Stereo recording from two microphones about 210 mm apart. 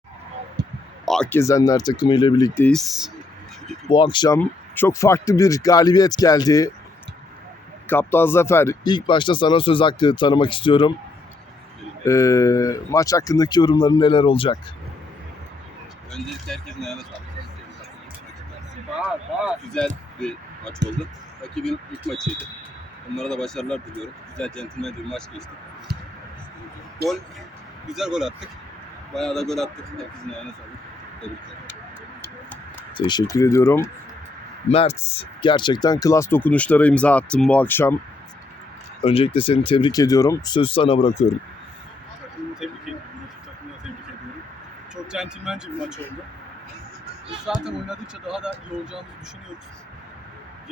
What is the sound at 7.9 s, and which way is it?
Speech, 10° left (ahead or behind).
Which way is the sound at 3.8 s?
20° left (ahead or behind).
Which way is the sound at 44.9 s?
5° right (ahead or behind).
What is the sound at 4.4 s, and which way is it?
Speech, 10° left (ahead or behind).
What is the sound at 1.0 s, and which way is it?
Speech, 5° left (ahead or behind).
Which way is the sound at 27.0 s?
50° right (ahead or behind).